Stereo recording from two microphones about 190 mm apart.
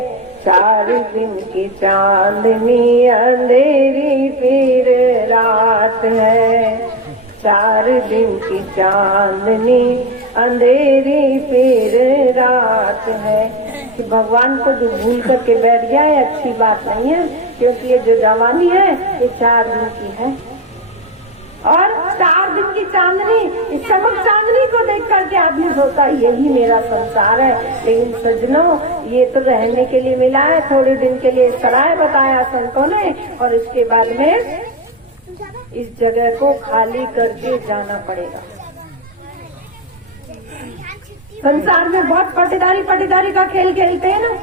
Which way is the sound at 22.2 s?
40° right (ahead or behind).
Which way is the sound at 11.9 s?
35° right (ahead or behind).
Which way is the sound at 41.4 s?
40° right (ahead or behind).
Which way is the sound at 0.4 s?
40° right (ahead or behind).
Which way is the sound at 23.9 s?
35° right (ahead or behind).